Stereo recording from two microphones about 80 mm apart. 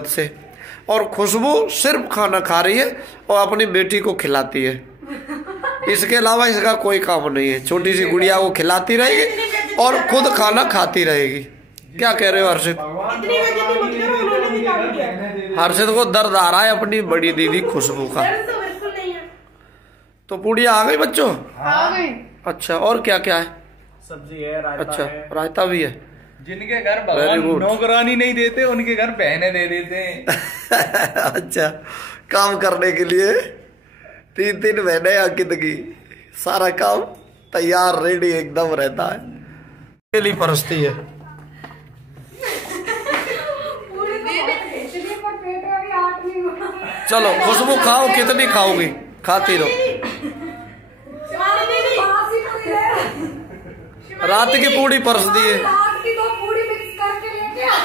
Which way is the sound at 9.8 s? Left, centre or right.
Left.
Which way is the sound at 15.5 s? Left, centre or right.
Left.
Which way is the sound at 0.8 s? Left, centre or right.
Left.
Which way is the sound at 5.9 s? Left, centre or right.
Left.